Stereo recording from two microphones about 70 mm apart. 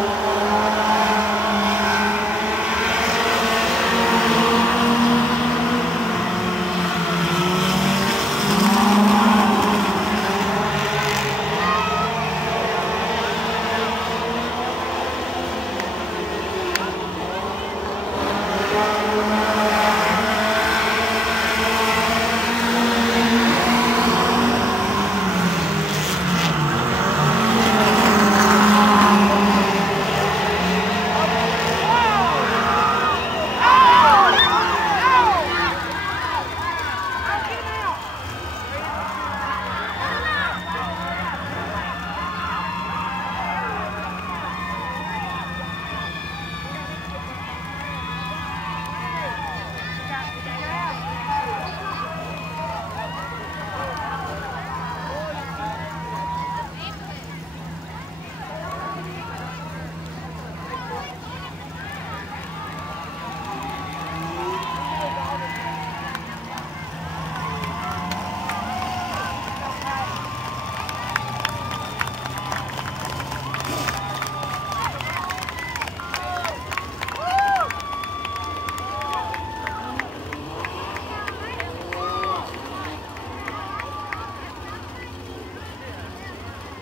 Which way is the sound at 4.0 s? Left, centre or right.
Centre.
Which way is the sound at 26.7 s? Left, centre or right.
Right.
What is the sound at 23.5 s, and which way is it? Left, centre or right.
Vehicle, right.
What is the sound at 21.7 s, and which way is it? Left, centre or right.
Vehicle, centre.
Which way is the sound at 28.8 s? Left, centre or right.
Centre.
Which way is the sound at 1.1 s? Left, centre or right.
Right.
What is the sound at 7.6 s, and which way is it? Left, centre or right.
Vehicle, centre.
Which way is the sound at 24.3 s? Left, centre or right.
Centre.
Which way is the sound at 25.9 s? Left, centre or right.
Centre.